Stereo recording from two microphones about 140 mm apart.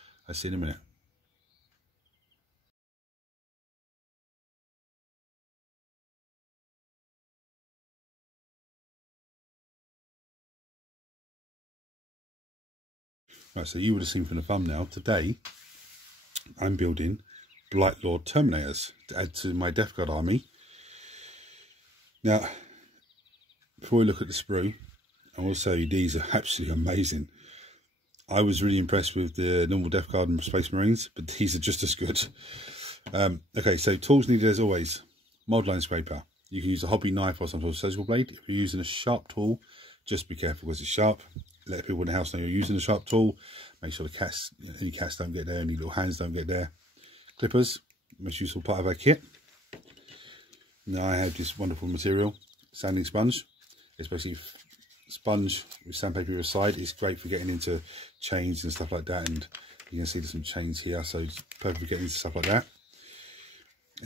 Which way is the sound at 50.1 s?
35° right (ahead or behind).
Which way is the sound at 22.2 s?
55° right (ahead or behind).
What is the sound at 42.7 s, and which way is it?
Speech, 50° right (ahead or behind).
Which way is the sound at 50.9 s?
50° right (ahead or behind).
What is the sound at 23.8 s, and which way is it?
Speech, 50° right (ahead or behind).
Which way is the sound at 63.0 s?
50° right (ahead or behind).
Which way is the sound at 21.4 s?
50° right (ahead or behind).